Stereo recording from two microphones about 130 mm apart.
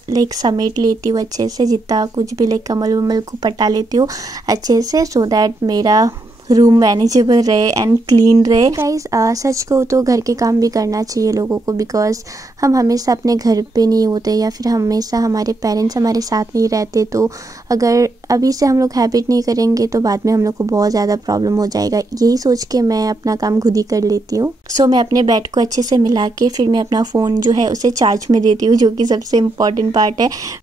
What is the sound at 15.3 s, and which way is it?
Speech, 30° right (ahead or behind).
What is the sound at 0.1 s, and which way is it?
Speech, 30° right (ahead or behind).